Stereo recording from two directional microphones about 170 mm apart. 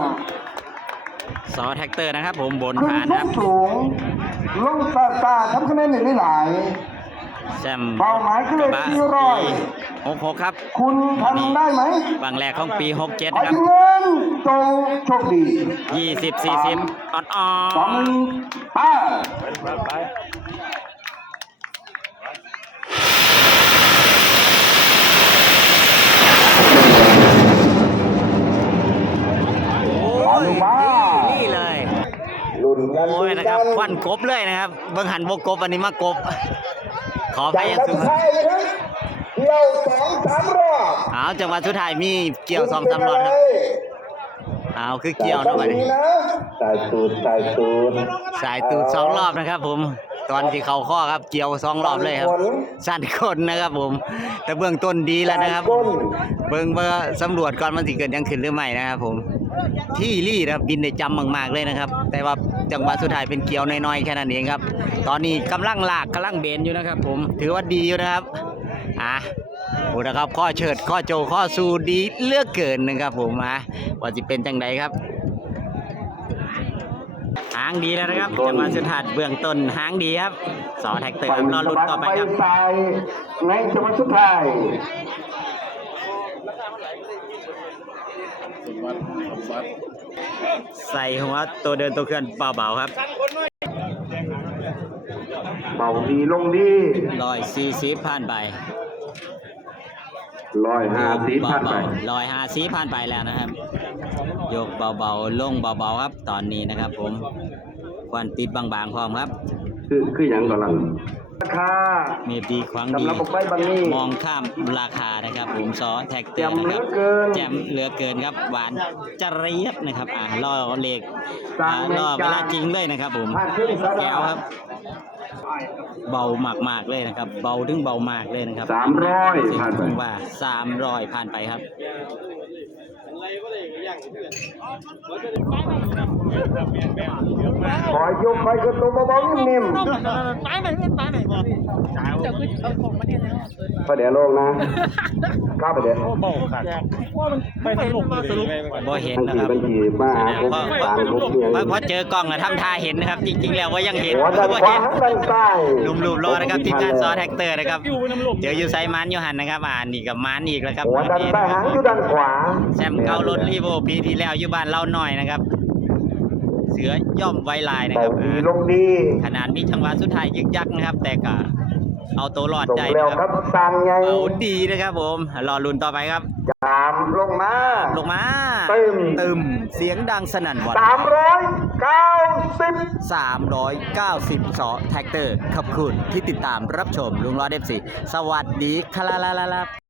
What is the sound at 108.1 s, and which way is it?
Speech, 20° left (ahead or behind).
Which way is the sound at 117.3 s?
30° left (ahead or behind).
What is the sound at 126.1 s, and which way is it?
A man's voice, 25° left (ahead or behind).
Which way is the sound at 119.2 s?
30° left (ahead or behind).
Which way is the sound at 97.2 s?
25° left (ahead or behind).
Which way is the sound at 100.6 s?
10° right (ahead or behind).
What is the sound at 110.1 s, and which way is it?
A man's voice, 5° right (ahead or behind).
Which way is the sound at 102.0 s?
25° left (ahead or behind).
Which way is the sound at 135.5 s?
5° left (ahead or behind).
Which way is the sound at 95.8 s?
10° right (ahead or behind).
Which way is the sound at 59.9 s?
Centre (ahead or behind).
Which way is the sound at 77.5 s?
10° left (ahead or behind).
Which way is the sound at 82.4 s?
30° right (ahead or behind).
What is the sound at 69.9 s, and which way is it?
Speech, centre (ahead or behind).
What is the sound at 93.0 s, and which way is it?
Speech, 20° right (ahead or behind).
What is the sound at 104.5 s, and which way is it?
Speech, 20° left (ahead or behind).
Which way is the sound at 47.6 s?
5° left (ahead or behind).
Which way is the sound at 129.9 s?
25° left (ahead or behind).